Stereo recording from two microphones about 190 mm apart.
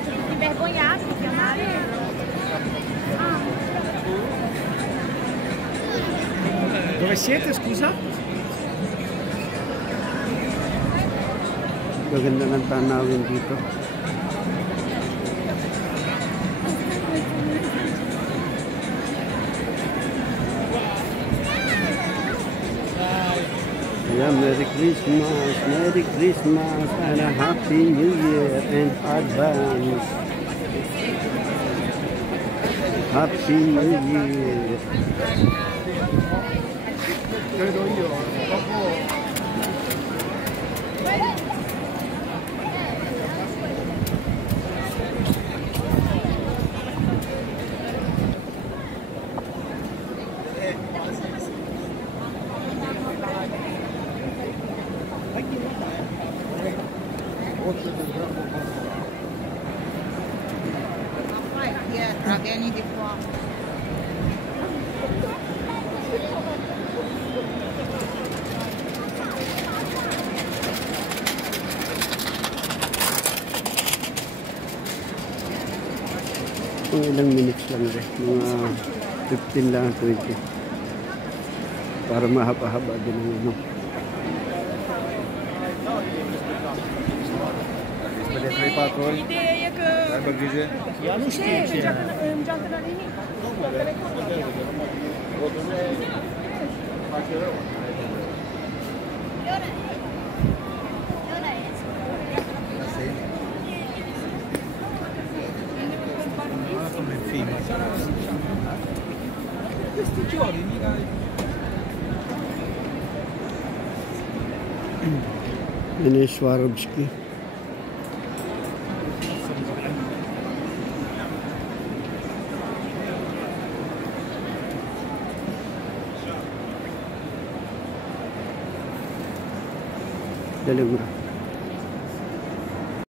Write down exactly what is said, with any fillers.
Envergonhado, funcionário. Ah. Dove siete, scusa? Maganda ng tanawin dito. Yeah, Merry Christmas, Merry Christmas and a Happy New Year in advance. Happy New Year. Credo io, dopo organi di fuoco. Mga ilang minutes lang rin, mga fifteen lang, twenty. Para mahaba-haba din ang ano. Belediye patron. Ver bagajı. Yanlış değil ki. Questi giorni mica. Ini Swarovski. Dale,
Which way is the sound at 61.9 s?
55° right (ahead or behind).